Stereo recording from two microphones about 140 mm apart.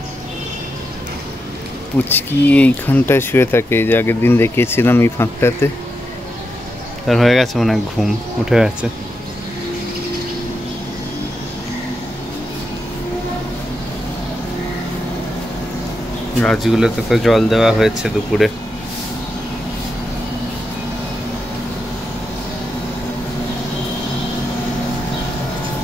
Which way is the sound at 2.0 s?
15° left (ahead or behind).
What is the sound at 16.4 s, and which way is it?
Speech, centre (ahead or behind).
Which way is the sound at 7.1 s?
Centre (ahead or behind).